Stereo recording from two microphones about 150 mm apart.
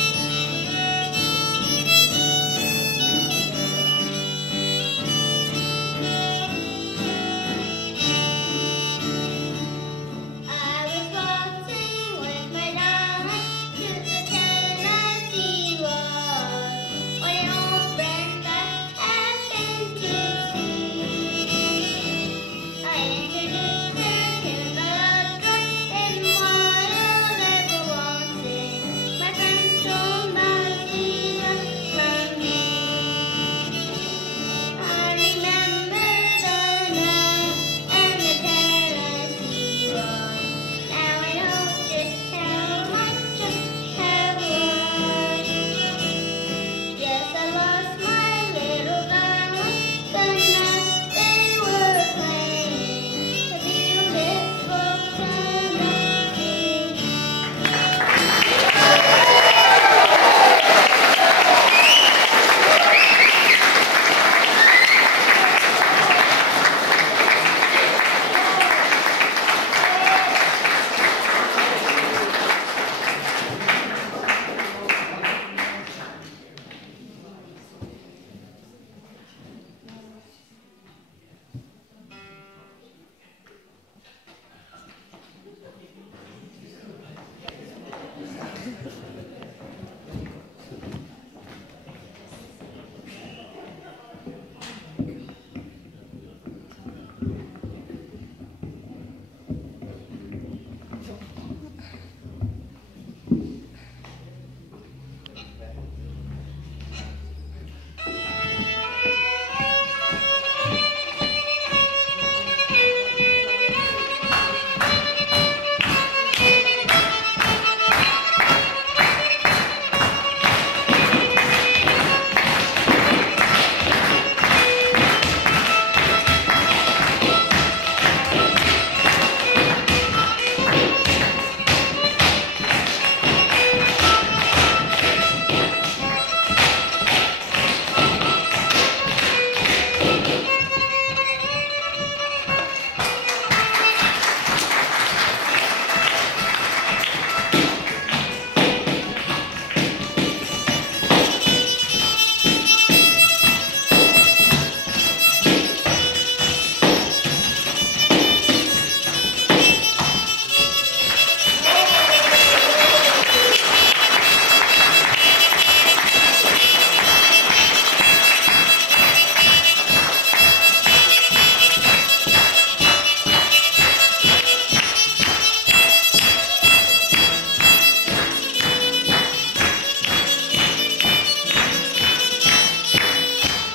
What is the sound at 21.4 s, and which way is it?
Music, 35° left (ahead or behind).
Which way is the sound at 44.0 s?
40° left (ahead or behind).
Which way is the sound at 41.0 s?
40° left (ahead or behind).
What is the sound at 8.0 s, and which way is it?
Music, 35° left (ahead or behind).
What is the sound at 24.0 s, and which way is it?
Music, 35° left (ahead or behind).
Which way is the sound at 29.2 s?
35° left (ahead or behind).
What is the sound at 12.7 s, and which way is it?
Music, 35° left (ahead or behind).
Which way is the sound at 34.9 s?
40° left (ahead or behind).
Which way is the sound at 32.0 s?
40° left (ahead or behind).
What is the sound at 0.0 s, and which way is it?
Music, 35° left (ahead or behind).